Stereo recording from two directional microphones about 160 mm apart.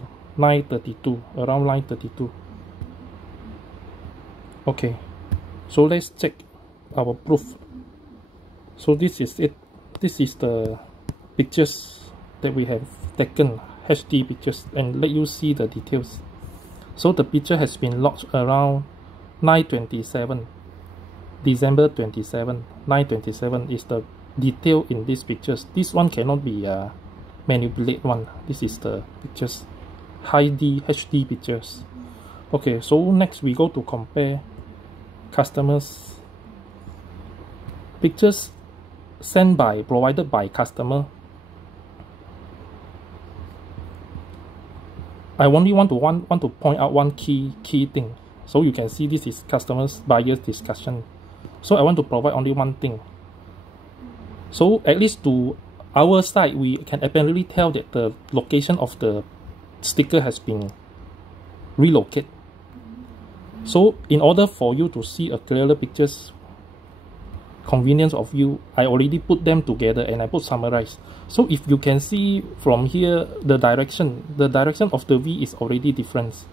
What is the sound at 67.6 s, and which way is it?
Speech, 30° left (ahead or behind).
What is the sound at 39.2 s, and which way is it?
Speech, 35° left (ahead or behind).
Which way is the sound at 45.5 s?
25° left (ahead or behind).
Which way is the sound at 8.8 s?
35° left (ahead or behind).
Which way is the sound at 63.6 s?
35° left (ahead or behind).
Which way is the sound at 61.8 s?
30° left (ahead or behind).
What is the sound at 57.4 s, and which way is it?
Speech, 30° left (ahead or behind).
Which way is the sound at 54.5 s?
35° left (ahead or behind).